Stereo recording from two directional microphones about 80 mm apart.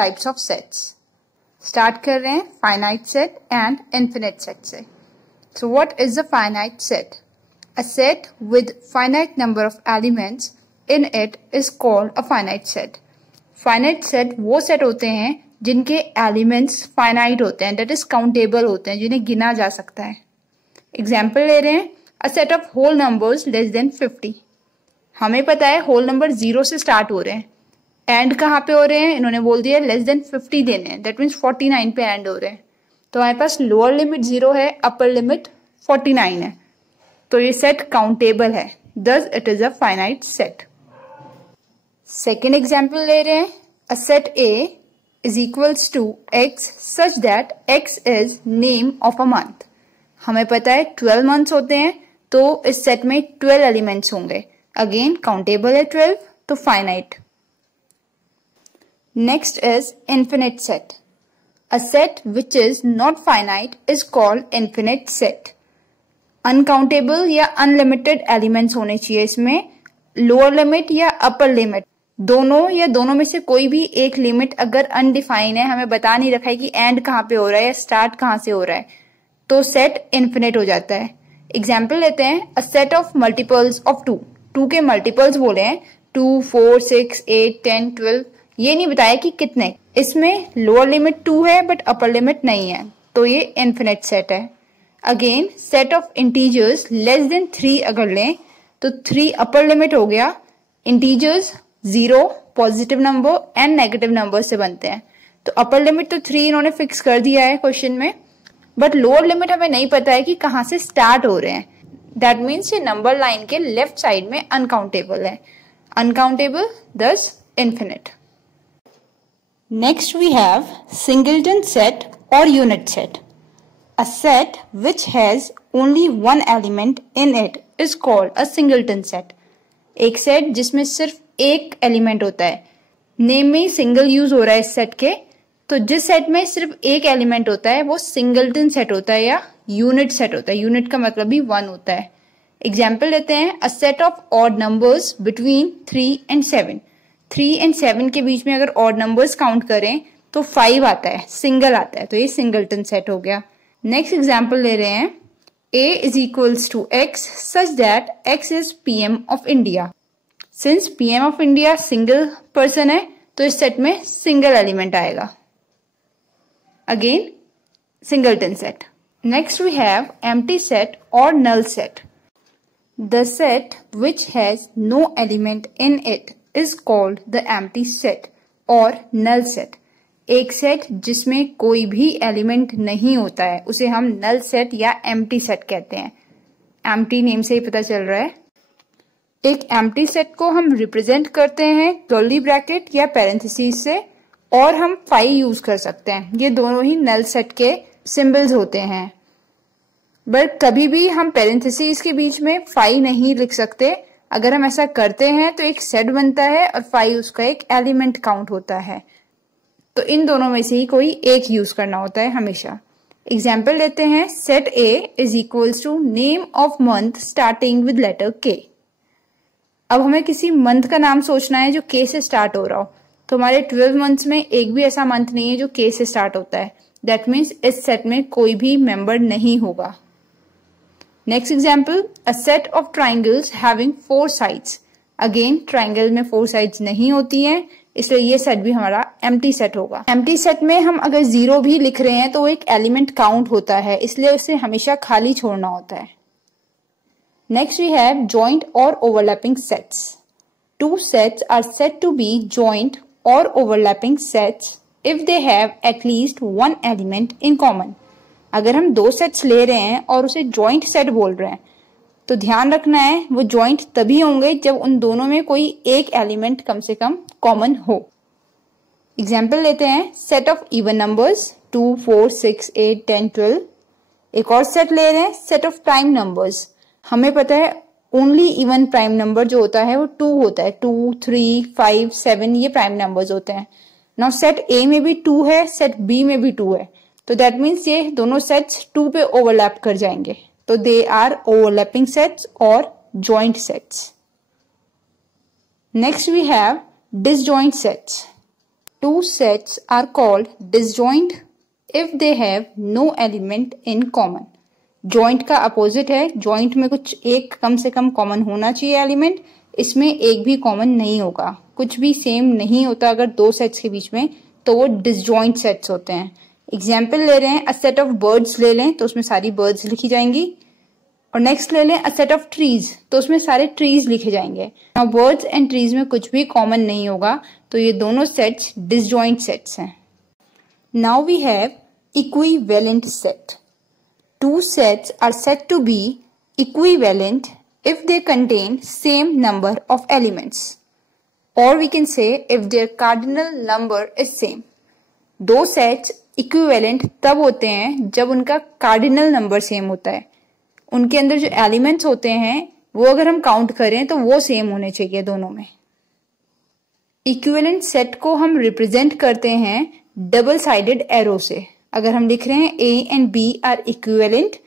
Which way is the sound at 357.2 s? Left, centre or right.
Right.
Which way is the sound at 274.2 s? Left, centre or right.
Right.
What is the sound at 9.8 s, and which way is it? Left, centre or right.
A woman's voice, centre.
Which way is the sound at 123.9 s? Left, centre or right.
Right.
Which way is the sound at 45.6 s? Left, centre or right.
Right.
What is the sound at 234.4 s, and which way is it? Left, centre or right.
A woman's voice, right.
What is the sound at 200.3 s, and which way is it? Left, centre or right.
A woman's voice, right.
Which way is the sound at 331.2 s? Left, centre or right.
Right.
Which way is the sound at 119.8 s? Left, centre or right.
Right.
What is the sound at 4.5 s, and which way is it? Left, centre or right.
A woman's voice, centre.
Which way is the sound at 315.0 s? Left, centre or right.
Right.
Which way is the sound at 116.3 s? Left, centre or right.
Centre.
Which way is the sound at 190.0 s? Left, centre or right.
Centre.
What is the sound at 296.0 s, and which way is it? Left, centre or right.
A woman's voice, right.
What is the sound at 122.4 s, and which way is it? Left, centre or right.
A woman's voice, right.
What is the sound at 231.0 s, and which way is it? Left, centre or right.
A woman's voice, right.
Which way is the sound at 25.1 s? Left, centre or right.
Right.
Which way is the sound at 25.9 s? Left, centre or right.
Centre.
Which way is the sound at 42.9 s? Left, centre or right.
Centre.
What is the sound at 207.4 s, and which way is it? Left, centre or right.
A woman's voice, right.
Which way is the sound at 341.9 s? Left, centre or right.
Right.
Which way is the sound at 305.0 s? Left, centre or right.
Centre.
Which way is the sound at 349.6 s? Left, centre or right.
Right.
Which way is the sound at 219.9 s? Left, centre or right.
Right.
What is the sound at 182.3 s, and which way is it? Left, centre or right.
A woman's voice, centre.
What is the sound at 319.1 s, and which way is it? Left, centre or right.
A woman's voice, right.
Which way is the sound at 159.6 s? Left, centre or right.
Right.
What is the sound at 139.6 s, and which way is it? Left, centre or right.
A woman's voice, centre.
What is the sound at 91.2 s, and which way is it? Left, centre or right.
Speech, right.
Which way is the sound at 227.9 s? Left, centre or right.
Right.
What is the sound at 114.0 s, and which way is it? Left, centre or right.
A woman's voice, centre.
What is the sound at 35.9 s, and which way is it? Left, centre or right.
A woman's voice, right.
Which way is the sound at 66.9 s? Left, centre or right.
Centre.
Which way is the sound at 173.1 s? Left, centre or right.
Right.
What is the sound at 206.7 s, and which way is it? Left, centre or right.
A woman's voice, right.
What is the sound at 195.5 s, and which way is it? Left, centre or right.
A woman's voice, right.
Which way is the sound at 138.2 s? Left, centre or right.
Centre.